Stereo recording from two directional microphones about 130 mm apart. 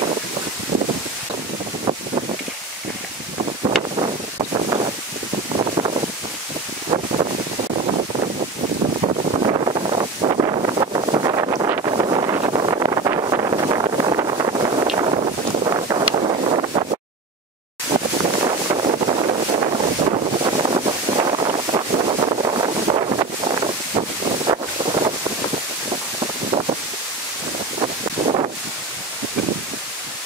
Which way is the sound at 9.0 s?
45° right (ahead or behind).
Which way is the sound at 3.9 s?
45° right (ahead or behind).